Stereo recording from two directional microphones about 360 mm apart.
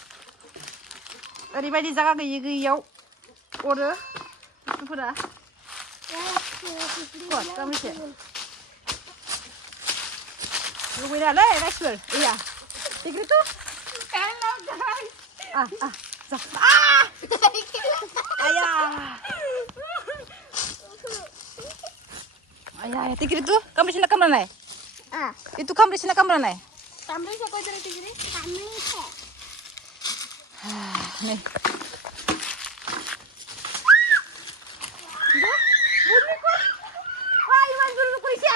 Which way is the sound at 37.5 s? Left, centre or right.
Centre.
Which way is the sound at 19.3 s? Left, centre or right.
Centre.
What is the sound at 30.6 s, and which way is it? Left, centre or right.
Roaring cats, centre.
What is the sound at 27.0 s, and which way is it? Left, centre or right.
Speech, centre.